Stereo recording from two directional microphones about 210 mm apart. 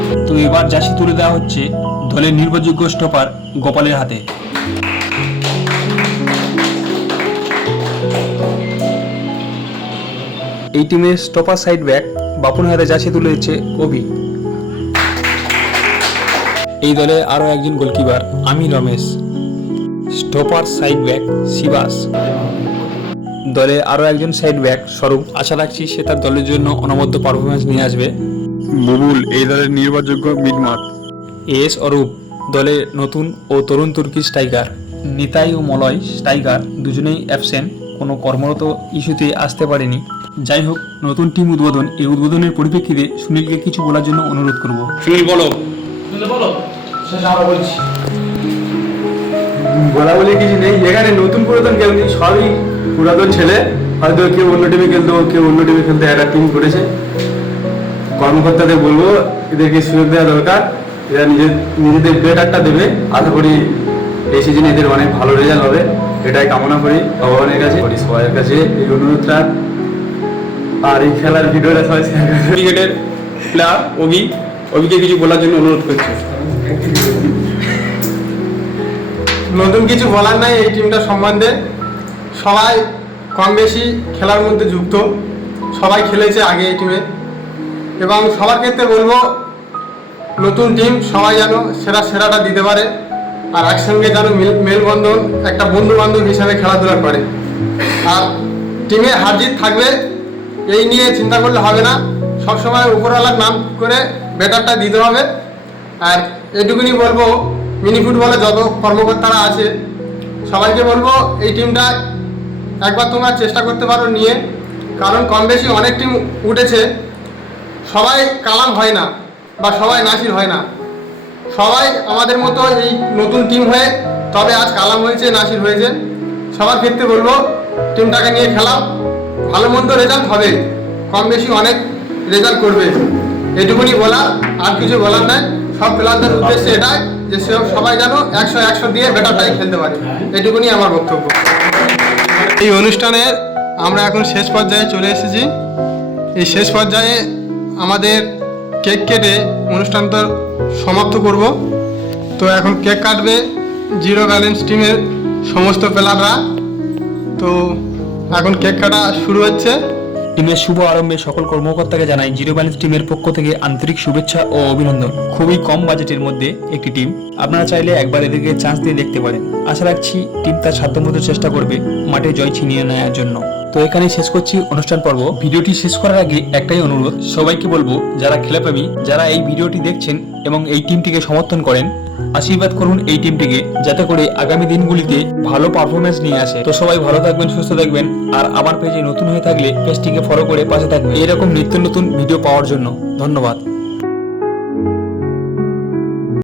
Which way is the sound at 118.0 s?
5° right (ahead or behind).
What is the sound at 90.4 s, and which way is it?
A man's voice, centre (ahead or behind).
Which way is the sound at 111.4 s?
5° right (ahead or behind).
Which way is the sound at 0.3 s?
30° left (ahead or behind).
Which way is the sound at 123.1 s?
5° right (ahead or behind).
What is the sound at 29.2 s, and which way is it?
Speech, 25° left (ahead or behind).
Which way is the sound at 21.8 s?
25° left (ahead or behind).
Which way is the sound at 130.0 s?
Centre (ahead or behind).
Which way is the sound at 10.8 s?
20° left (ahead or behind).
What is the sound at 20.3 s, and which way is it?
Speech, 30° left (ahead or behind).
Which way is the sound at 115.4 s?
5° right (ahead or behind).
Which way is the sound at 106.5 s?
Centre (ahead or behind).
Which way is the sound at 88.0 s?
Centre (ahead or behind).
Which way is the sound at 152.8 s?
Centre (ahead or behind).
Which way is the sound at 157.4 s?
Centre (ahead or behind).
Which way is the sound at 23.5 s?
15° left (ahead or behind).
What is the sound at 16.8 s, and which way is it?
Speech, 30° left (ahead or behind).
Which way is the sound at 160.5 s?
30° left (ahead or behind).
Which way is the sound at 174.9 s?
25° left (ahead or behind).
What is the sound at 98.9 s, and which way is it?
A man's voice, centre (ahead or behind).